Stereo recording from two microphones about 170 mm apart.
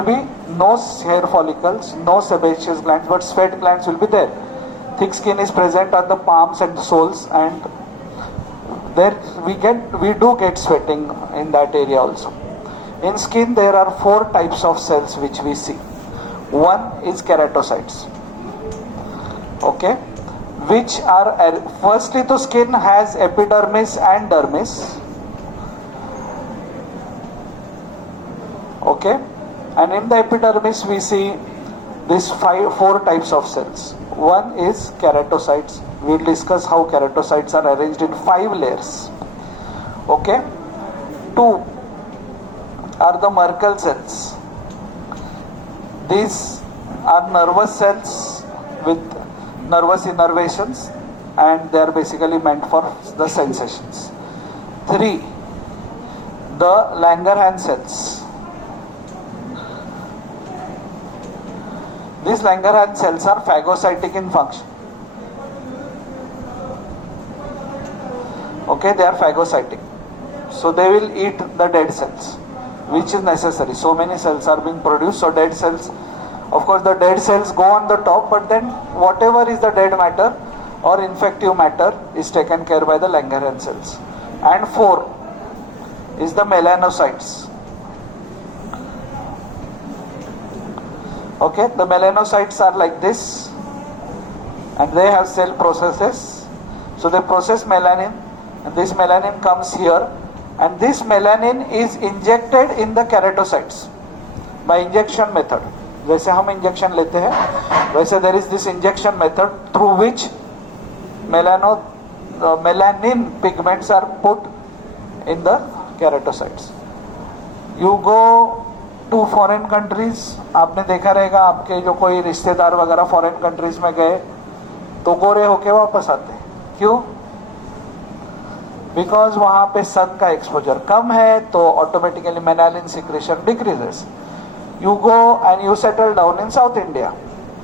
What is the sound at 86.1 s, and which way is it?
Speech, 35° left (ahead or behind).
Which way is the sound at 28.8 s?
30° left (ahead or behind).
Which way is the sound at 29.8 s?
30° left (ahead or behind).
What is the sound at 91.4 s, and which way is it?
Speech, 30° left (ahead or behind).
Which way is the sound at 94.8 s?
35° left (ahead or behind).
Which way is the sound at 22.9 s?
35° left (ahead or behind).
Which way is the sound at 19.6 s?
35° left (ahead or behind).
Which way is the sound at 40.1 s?
35° left (ahead or behind).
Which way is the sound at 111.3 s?
35° left (ahead or behind).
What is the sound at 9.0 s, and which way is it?
Speech, 35° left (ahead or behind).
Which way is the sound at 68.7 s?
35° left (ahead or behind).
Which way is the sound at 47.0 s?
35° left (ahead or behind).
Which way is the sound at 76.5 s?
30° left (ahead or behind).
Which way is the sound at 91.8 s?
35° left (ahead or behind).